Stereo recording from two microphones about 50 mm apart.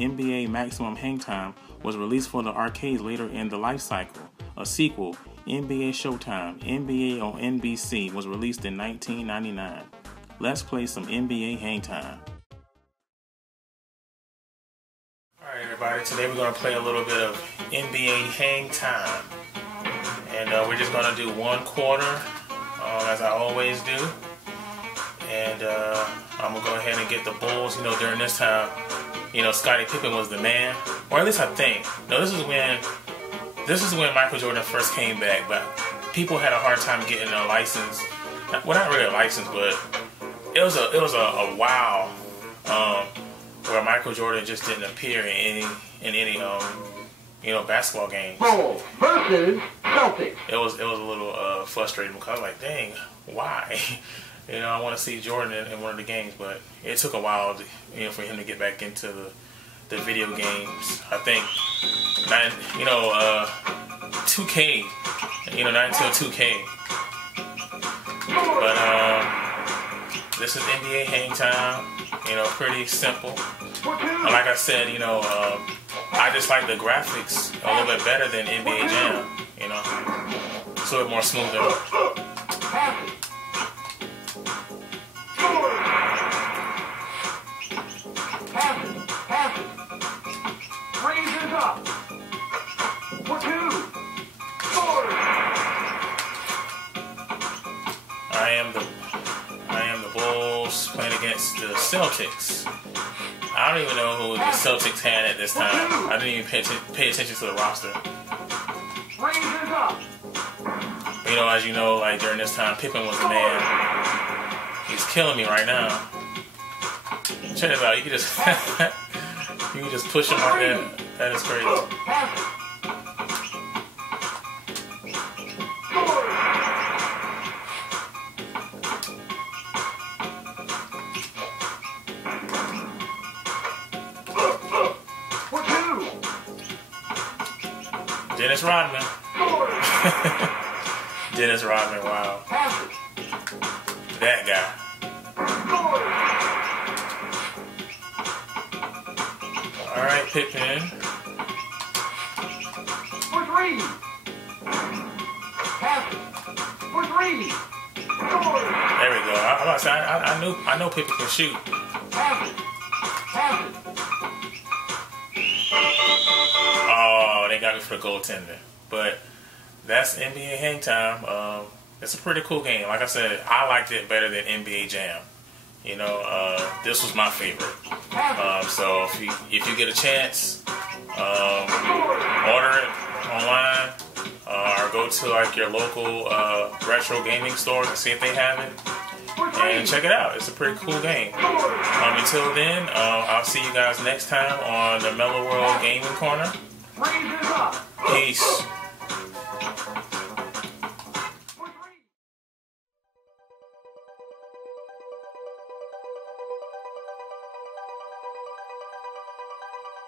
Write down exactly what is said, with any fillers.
N B A Maximum Hang Time was released for the arcades later in the life cycle. A sequel, N B A Showtime, N B A on N B C, was released in nineteen ninety-nine. Let's play some N B A Hang Time. Alright everybody, today we're going to play a little bit of N B A Hang Time. And uh, we're just going to do one quarter, um, as I always do. And uh, I'm going to go ahead and get the Bulls. You know, during this time, you know, Scottie Pippen was the man. Or at least I think. No, this is when this is when Michael Jordan first came back. But people had a hard time getting a license. Well, not really a license, but it was a it was a, a wow um, where Michael Jordan just didn't appear in any in any um, you know, basketball games. Bulls versus Celtics. It was it was a little uh, frustrating because I was like, dang, why? You know, I want to see Jordan in, in one of the games, but it took a while, to, you know, for him to get back into the the video games. I think, nine, you know, uh, two K, you know, not until two K. But um, this is N B A Hang Time. You know, pretty simple. And like I said, you know, uh, I just like the graphics a little bit better than N B A Jam. You know, it's a little more smoother. I am the I am the Bulls playing against the Celtics. I don't even know who the Celtics had at this time. I didn't even pay, pay attention to the roster. But, you know, as you know, like during this time, Pippen was the man. He's killing me right now. Check this out. You can just you can just push him like that. That is crazy. Dennis Rodman. Dennis Rodman, wow. That guy. Alright, Pippen. For three. For three. There we go. I, I, was, I, I, I knew I know Pippen can shoot. Oh, they got me for the goaltender. But that's N B A Hang Time. Um, it's a pretty cool game. Like I said, I liked it better than N B A Jam. You know, uh, this was my favorite. Um, so if you if you get a chance, um, order it online uh, or go to like your local uh, retro gaming store to see if they have it and check it out. It's a pretty cool game. Um, until then, uh, I'll see you guys next time on the Mellow World Gaming Corner. Peace.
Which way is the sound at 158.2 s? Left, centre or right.
Right.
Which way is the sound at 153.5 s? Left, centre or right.
Right.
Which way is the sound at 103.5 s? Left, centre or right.
Centre.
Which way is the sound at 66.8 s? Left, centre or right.
Right.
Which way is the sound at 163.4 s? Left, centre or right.
Centre.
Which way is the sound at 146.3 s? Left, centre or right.
Right.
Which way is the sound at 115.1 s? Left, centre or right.
Centre.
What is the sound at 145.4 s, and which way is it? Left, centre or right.
Music, right.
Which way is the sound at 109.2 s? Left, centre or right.
Right.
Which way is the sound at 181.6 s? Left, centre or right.
Centre.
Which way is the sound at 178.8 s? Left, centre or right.
Centre.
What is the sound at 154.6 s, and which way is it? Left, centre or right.
Music, right.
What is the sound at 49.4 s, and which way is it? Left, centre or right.
Speech, centre.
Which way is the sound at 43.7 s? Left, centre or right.
Centre.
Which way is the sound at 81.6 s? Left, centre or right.
Centre.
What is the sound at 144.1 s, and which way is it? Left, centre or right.
Speech, centre.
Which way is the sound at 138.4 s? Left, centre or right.
Centre.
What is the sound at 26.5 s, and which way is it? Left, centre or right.
Speech, centre.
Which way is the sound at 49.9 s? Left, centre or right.
Right.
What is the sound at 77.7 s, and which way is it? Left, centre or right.
Speech, centre.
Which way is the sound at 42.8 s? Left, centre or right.
Centre.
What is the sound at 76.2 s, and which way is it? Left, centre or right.
Music, centre.